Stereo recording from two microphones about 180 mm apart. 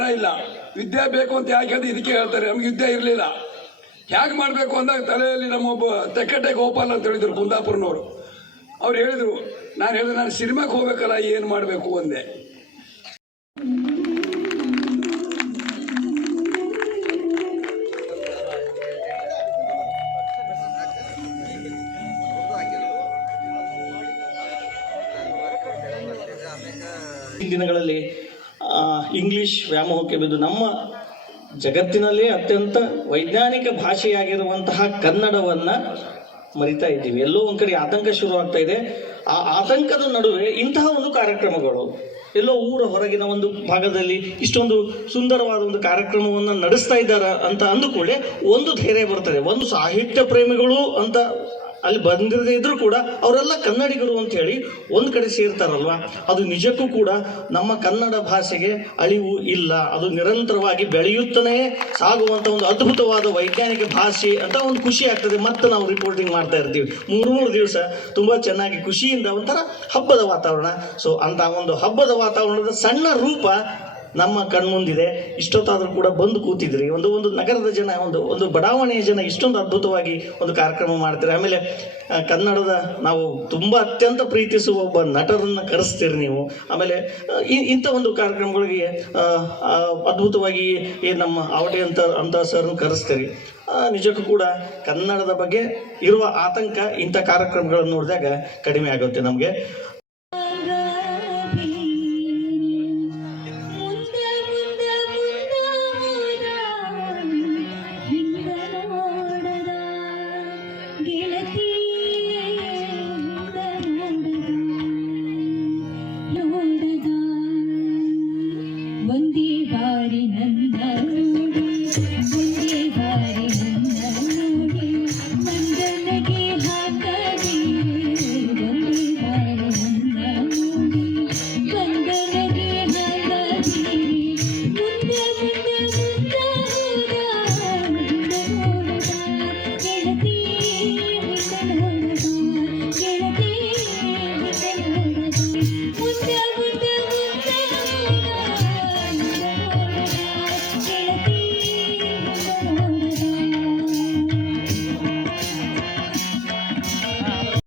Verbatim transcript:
ಇಲ್ಲ. ವಿದ್ಯೆ ಬೇಕು ಅಂತ ಯಾಕೆ ಇದಕ್ಕೆ ಹೇಳ್ತಾರೆ, ನಮ್ಗೆ ವಿದ್ಯೆ ಇರಲಿಲ್ಲ. ಹೇಗೆ ಮಾಡಬೇಕು ಅಂದಾಗ ತಲೆಯಲ್ಲಿ ನಮ್ಮೊಬ್ಬ ತೆಕ್ಕಟ್ಟೆ ಗೋಪಾಲ್ ಅಂತ ಹೇಳಿದ್ರು ಕುಂದಾಪುರನವರು. ಅವ್ರು ಹೇಳಿದರು, ನಾನು ಹೇಳಿದೆ ನಾನು ಸಿನಿಮಾಕ್ಕೆ ಹೋಗ್ಬೇಕಲ್ಲ ಏನು ಮಾಡಬೇಕು ಅಂದೆ. ಈ ದಿನಗಳಲ್ಲಿ ಇಂಗ್ಲಿಷ್ ವ್ಯಾಮೋಹಕ್ಕೆ ಬಿದ್ದು ನಮ್ಮ ಜಗತ್ತಿನಲ್ಲೇ ಅತ್ಯಂತ ವೈಜ್ಞಾನಿಕ ಭಾಷೆಯಾಗಿರುವಂತಹ ಕನ್ನಡವನ್ನು ಮರಿತಾ ಇದ್ದೀವಿ. ಎಲ್ಲೋ ಒಂದು ಕಡೆ ಆತಂಕ ಶುರುವಾಗ್ತಾ ಇದೆ. ಆ ಆತಂಕದ ನಡುವೆ ಇಂತಹ ಒಂದು ಕಾರ್ಯಕ್ರಮಗಳು ಎಲ್ಲೋ ಊರ ಹೊರಗಿನ ಒಂದು ಭಾಗದಲ್ಲಿ ಇಷ್ಟೊಂದು ಸುಂದರವಾದ ಒಂದು ಕಾರ್ಯಕ್ರಮವನ್ನು ನಡೆಸ್ತಾ ಇದ್ದಾರೆ ಅಂತ ಅಂದುಕೊಳ್ಳೆ ಒಂದು ಧೈರ್ಯ ಬರ್ತದೆ. ಒಂದು ಸಾಹಿತ್ಯ ಪ್ರೇಮಿಗಳು ಅಂತ ಅಲ್ಲಿ ಬಂದಿರದೇ ಇದ್ರೂ ಕೂಡ ಅವರೆಲ್ಲ ಕನ್ನಡಿಗರು ಅಂತ ಹೇಳಿ ಒಂದು ಕಡೆ ಸೇರ್ತಾರಲ್ವ, ಅದು ನಿಜಕ್ಕೂ ಕೂಡ ನಮ್ಮ ಕನ್ನಡ ಭಾಷೆಗೆ ಅಳಿವು ಇಲ್ಲ, ಅದು ನಿರಂತರವಾಗಿ ಬೆಳೆಯುತ್ತಲೇ ಸಾಗುವಂಥ ಒಂದು ಅದ್ಭುತವಾದ ವೈಜ್ಞಾನಿಕ ಭಾಷೆ ಅಂತ ಒಂದು ಖುಷಿ ಆಗ್ತದೆ. ಮತ್ತೆ ನಾವು ರಿಪೋರ್ಟಿಂಗ್ ಮಾಡ್ತಾ ಇರ್ತೀವಿ ಮೂರು ಮೂರು ದಿವಸ ತುಂಬ ಚೆನ್ನಾಗಿ ಖುಷಿಯಿಂದ ಒಂಥರ ಹಬ್ಬದ ವಾತಾವರಣ. ಸೊ ಅಂತ ಒಂದು ಹಬ್ಬದ ವಾತಾವರಣದ ಸಣ್ಣ ರೂಪ ನಮ್ಮ ಕಣ್ಮುಂದಿದೆ. ಇಷ್ಟೊತ್ತಾದರೂ ಕೂಡ ಬಂದು ಕೂತಿದ್ರಿ. ಒಂದು ಒಂದು ನಗರದ ಜನ, ಒಂದು ಒಂದು ಬಡಾವಣೆಯ ಜನ ಇಷ್ಟೊಂದು ಅದ್ಭುತವಾಗಿ ಒಂದು ಕಾರ್ಯಕ್ರಮ ಮಾಡ್ತೀರಿ. ಆಮೇಲೆ ಕನ್ನಡದ ನಾವು ತುಂಬ ಅತ್ಯಂತ ಪ್ರೀತಿಸುವ ಒಬ್ಬ ನಟರನ್ನು ಕರೆಸ್ತೀರಿ ನೀವು. ಆಮೇಲೆ ಇಂಥ ಒಂದು ಕಾರ್ಯಕ್ರಮಗಳಿಗೆ ಅದ್ಭುತವಾಗಿ ಏನು ನಮ್ಮ ಆವಟೆ ಅಂತ ಅಂತ ಸರ್ನ ಕರೆಸ್ತೀರಿ. ನಿಜಕ್ಕೂ ಕೂಡ ಕನ್ನಡದ ಬಗ್ಗೆ ಇರುವ ಆತಂಕ ಇಂಥ ಕಾರ್ಯಕ್ರಮಗಳನ್ನು ನೋಡಿದಾಗ ಕಡಿಮೆ ಆಗುತ್ತೆ ನಮಗೆ.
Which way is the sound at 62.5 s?
55° left (ahead or behind).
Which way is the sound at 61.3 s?
30° left (ahead or behind).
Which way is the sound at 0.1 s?
55° left (ahead or behind).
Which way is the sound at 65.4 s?
35° left (ahead or behind).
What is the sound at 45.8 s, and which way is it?
A man's voice, 60° left (ahead or behind).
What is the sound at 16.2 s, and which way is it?
Music, 20° right (ahead or behind).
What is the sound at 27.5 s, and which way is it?
A man's voice, 55° left (ahead or behind).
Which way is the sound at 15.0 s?
20° right (ahead or behind).